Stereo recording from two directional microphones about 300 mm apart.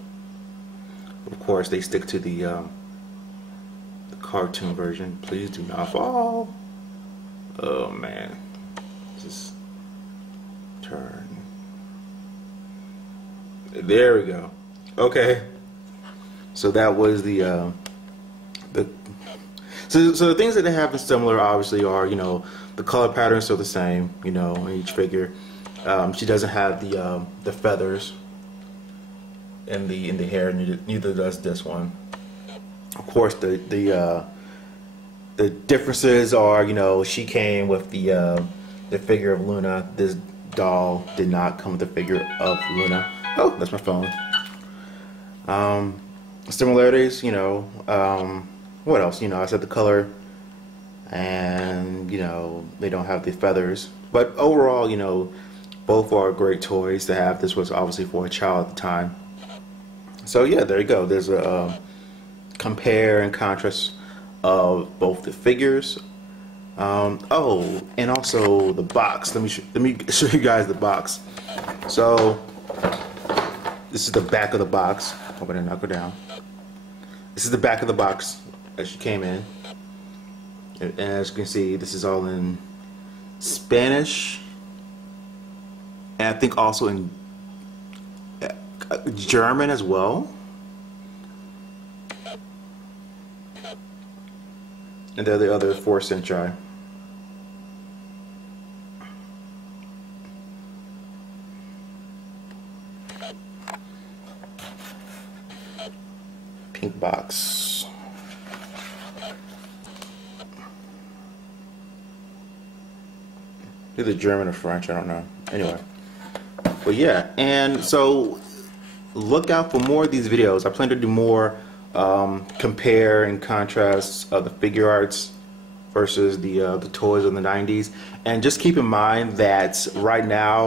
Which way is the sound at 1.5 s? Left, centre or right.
Centre.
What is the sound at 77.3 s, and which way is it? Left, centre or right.
Speech, centre.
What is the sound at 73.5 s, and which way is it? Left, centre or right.
Drawer open or close, centre.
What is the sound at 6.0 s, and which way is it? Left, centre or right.
Speech, centre.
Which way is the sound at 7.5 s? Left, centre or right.
Centre.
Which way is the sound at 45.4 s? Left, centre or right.
Centre.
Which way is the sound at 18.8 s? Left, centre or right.
Centre.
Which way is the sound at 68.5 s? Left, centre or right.
Left.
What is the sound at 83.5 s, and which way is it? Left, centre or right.
Speech, centre.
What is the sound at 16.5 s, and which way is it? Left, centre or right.
Speech, centre.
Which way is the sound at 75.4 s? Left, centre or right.
Centre.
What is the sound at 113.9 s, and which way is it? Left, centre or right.
Speech, centre.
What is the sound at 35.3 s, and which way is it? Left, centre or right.
Speech, centre.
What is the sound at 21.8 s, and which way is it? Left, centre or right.
Speech, centre.